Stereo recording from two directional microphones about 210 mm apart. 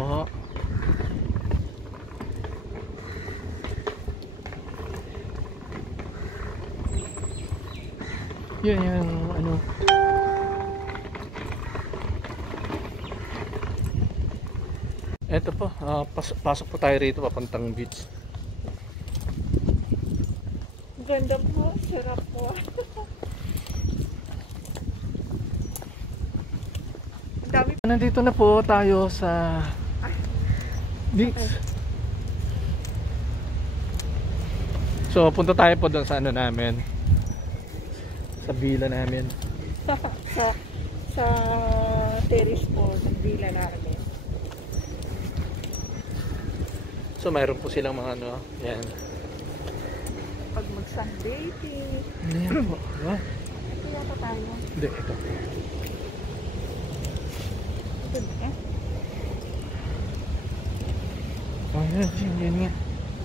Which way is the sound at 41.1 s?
30° left (ahead or behind).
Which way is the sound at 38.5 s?
10° left (ahead or behind).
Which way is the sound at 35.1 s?
5° left (ahead or behind).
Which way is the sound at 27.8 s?
5° left (ahead or behind).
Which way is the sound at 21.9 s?
30° left (ahead or behind).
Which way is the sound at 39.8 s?
25° left (ahead or behind).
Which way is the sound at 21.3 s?
30° left (ahead or behind).